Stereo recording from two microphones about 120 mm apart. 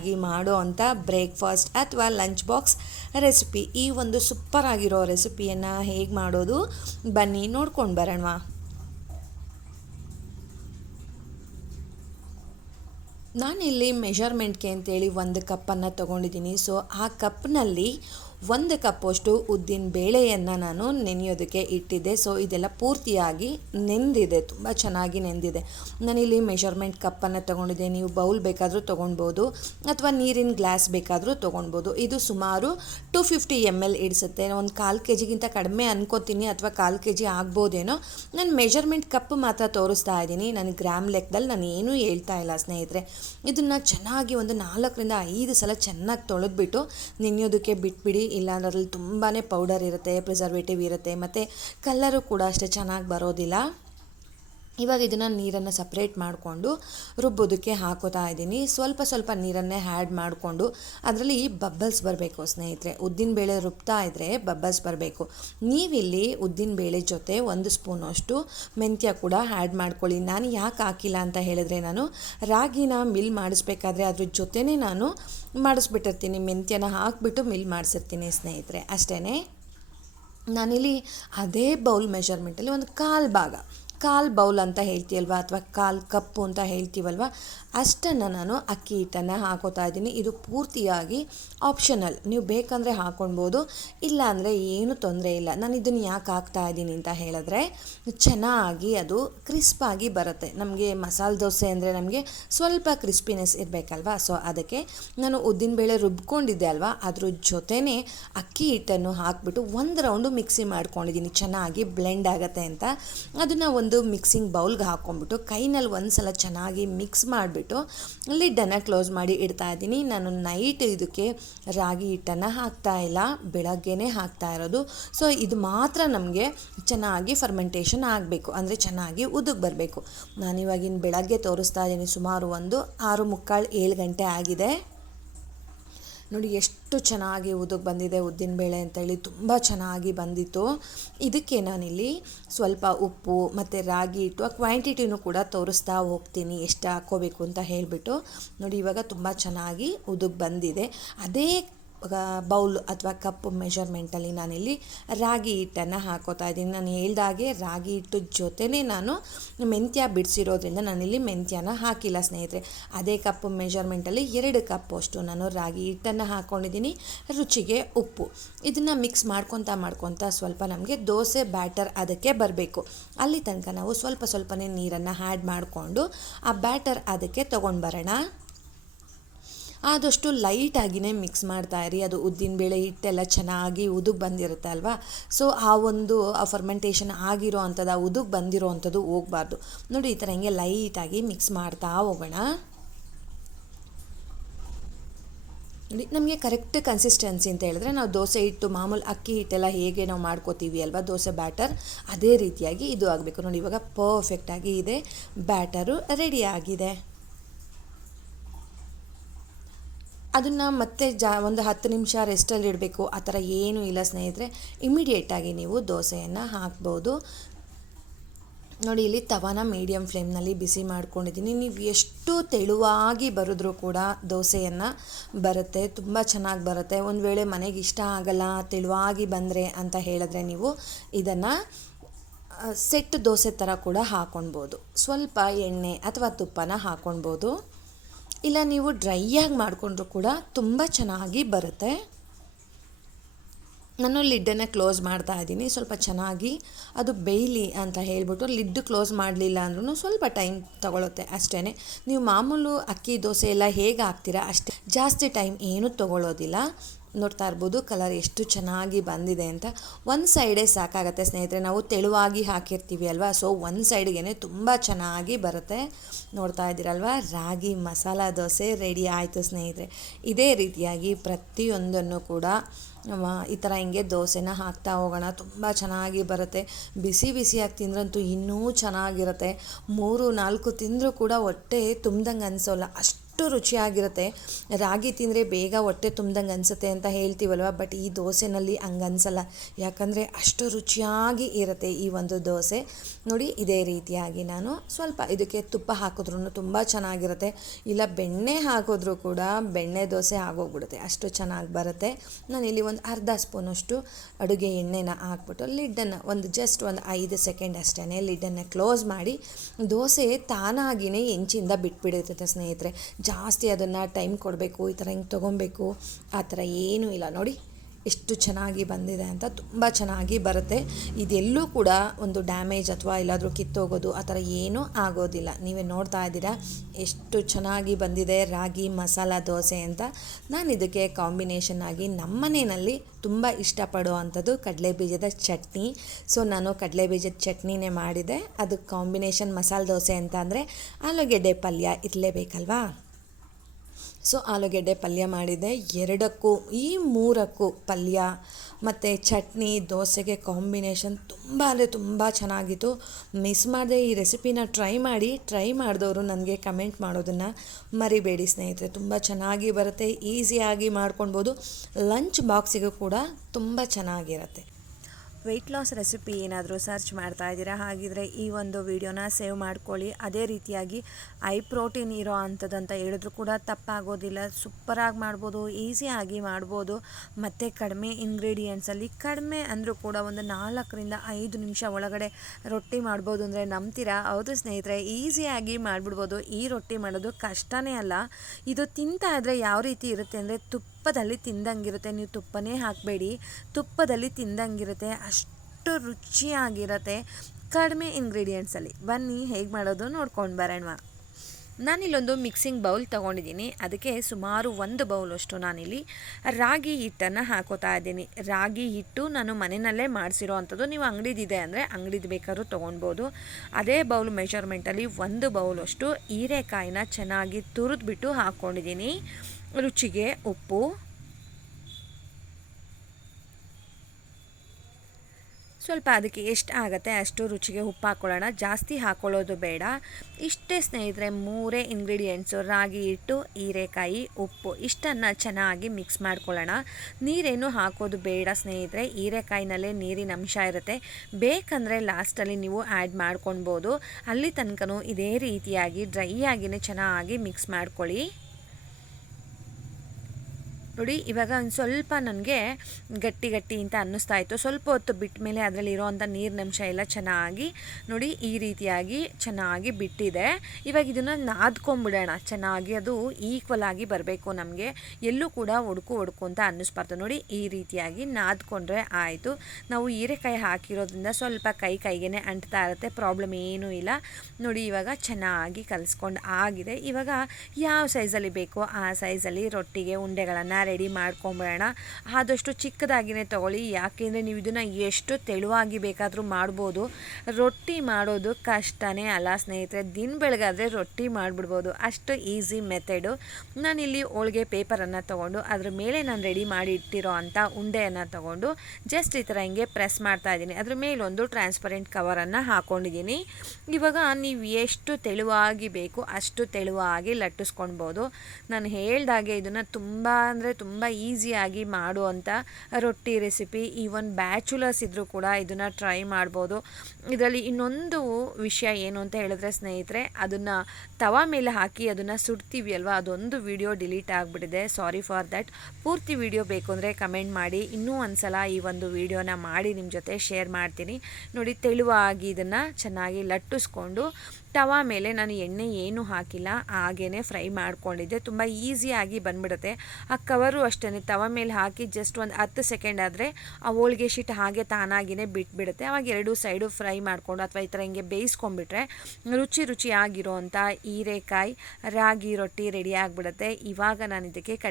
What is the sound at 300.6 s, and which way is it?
A woman's voice, 35° right (ahead or behind).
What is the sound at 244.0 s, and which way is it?
A woman's voice, 50° right (ahead or behind).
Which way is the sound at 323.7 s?
40° right (ahead or behind).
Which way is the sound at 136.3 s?
30° right (ahead or behind).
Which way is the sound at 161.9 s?
40° right (ahead or behind).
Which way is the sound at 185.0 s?
35° right (ahead or behind).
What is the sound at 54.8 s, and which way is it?
A woman's voice, 35° right (ahead or behind).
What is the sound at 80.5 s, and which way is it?
A woman's voice, 35° right (ahead or behind).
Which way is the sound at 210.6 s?
35° right (ahead or behind).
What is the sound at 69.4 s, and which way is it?
A woman's voice, 40° right (ahead or behind).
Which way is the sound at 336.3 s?
30° right (ahead or behind).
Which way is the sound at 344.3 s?
40° right (ahead or behind).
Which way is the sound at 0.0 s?
50° right (ahead or behind).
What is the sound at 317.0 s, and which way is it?
A woman's voice, 35° right (ahead or behind).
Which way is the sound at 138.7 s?
35° right (ahead or behind).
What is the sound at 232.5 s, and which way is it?
A woman's voice, 30° right (ahead or behind).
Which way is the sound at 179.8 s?
40° right (ahead or behind).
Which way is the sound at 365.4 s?
15° right (ahead or behind).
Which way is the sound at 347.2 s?
35° right (ahead or behind).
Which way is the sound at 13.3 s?
40° right (ahead or behind).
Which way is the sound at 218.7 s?
30° right (ahead or behind).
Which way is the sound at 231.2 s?
40° right (ahead or behind).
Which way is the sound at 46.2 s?
35° right (ahead or behind).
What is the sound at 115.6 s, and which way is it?
A woman's voice, 35° right (ahead or behind).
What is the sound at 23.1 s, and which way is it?
A woman's voice, 45° right (ahead or behind).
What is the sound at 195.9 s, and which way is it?
A woman's voice, 35° right (ahead or behind).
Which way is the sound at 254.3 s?
40° right (ahead or behind).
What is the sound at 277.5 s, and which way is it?
A woman's voice, 35° right (ahead or behind).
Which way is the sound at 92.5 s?
35° right (ahead or behind).